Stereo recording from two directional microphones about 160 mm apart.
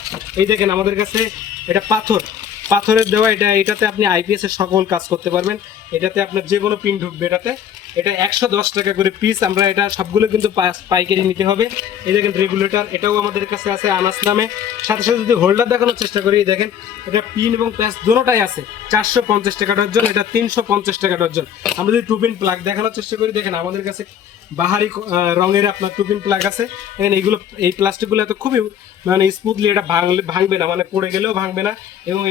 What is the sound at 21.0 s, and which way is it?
Speech, 10° right (ahead or behind).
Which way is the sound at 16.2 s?
25° right (ahead or behind).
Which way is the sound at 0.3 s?
20° right (ahead or behind).